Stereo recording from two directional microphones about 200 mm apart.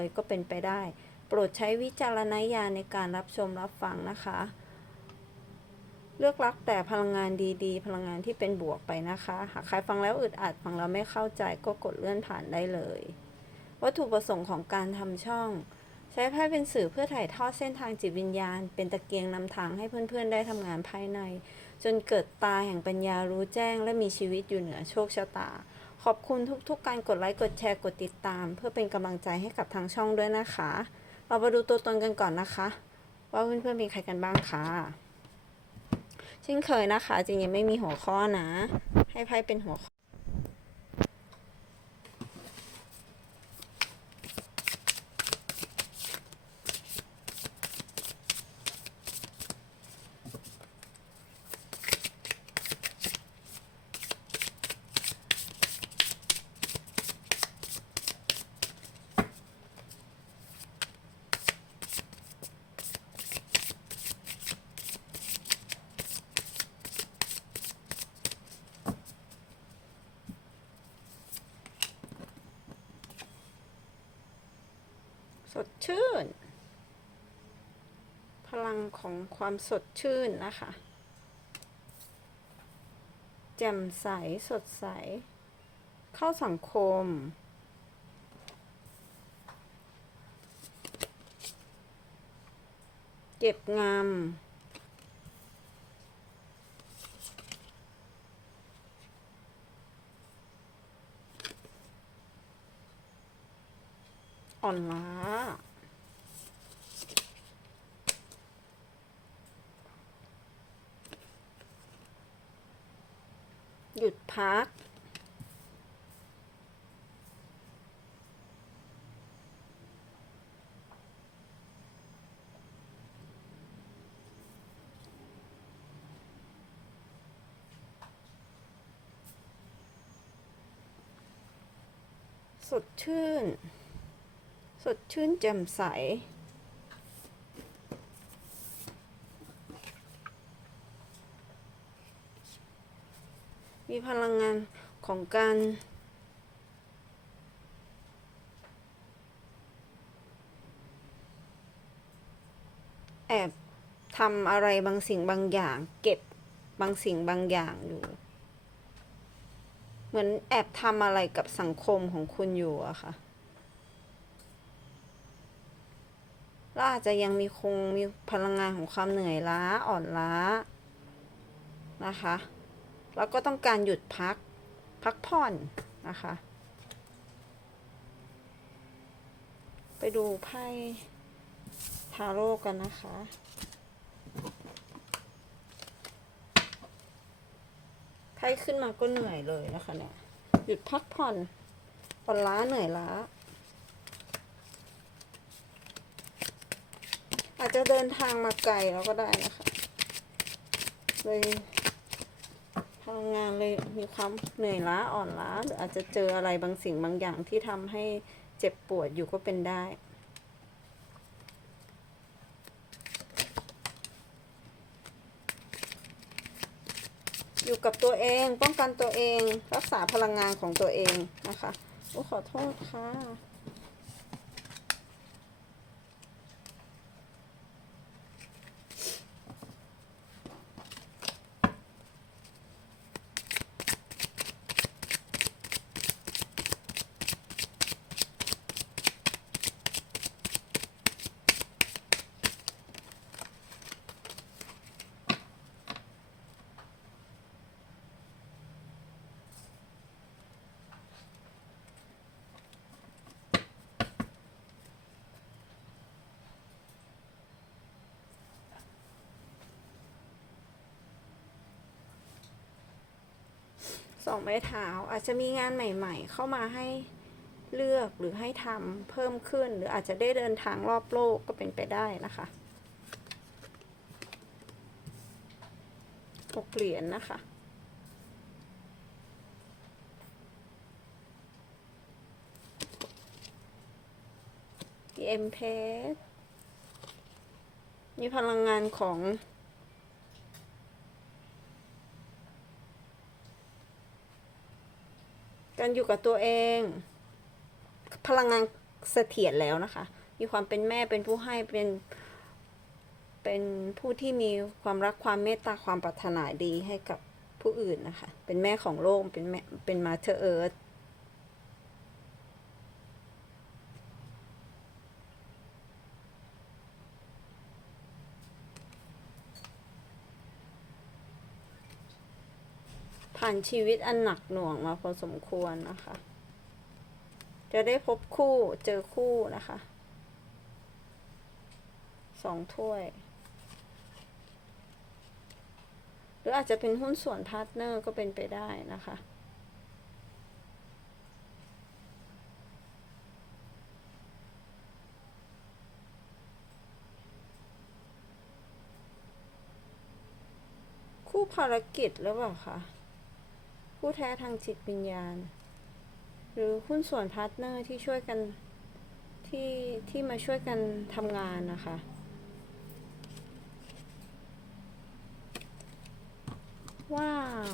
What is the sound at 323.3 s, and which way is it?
A woman's voice, 10° left (ahead or behind).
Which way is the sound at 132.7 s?
10° right (ahead or behind).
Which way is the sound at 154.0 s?
5° left (ahead or behind).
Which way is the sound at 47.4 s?
30° left (ahead or behind).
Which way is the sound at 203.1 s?
35° left (ahead or behind).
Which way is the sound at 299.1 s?
10° left (ahead or behind).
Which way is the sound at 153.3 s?
Centre (ahead or behind).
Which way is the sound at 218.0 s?
10° left (ahead or behind).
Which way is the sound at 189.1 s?
40° right (ahead or behind).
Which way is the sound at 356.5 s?
10° left (ahead or behind).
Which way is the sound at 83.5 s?
10° left (ahead or behind).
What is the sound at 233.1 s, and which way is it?
Shuffling cards, 45° left (ahead or behind).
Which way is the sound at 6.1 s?
10° left (ahead or behind).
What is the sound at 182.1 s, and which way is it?
Speech, 10° right (ahead or behind).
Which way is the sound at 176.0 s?
5° left (ahead or behind).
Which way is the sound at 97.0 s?
25° left (ahead or behind).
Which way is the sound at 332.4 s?
5° left (ahead or behind).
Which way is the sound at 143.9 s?
Centre (ahead or behind).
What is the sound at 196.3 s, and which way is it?
Scissors, 40° left (ahead or behind).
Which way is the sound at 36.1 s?
Centre (ahead or behind).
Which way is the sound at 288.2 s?
5° left (ahead or behind).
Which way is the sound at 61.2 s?
40° left (ahead or behind).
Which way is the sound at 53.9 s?
35° left (ahead or behind).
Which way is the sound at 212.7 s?
50° left (ahead or behind).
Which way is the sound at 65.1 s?
40° left (ahead or behind).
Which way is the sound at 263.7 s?
10° left (ahead or behind).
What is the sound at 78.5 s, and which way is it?
Speech, 5° left (ahead or behind).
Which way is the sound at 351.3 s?
10° left (ahead or behind).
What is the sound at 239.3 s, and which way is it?
Shuffling cards, 30° left (ahead or behind).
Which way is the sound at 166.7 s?
5° left (ahead or behind).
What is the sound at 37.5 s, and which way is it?
Speech, 5° left (ahead or behind).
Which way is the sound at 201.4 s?
45° left (ahead or behind).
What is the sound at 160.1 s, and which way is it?
A woman's voice, centre (ahead or behind).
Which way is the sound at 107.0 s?
30° left (ahead or behind).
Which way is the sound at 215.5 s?
45° left (ahead or behind).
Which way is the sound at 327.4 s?
10° left (ahead or behind).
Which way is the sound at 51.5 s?
45° left (ahead or behind).